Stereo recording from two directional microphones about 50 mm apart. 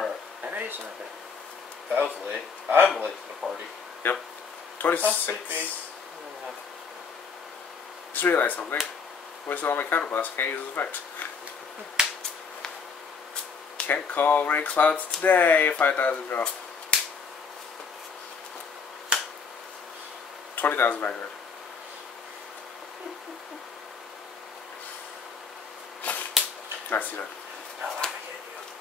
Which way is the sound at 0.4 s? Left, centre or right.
Right.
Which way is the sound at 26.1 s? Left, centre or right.
Left.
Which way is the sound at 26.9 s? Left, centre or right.
Left.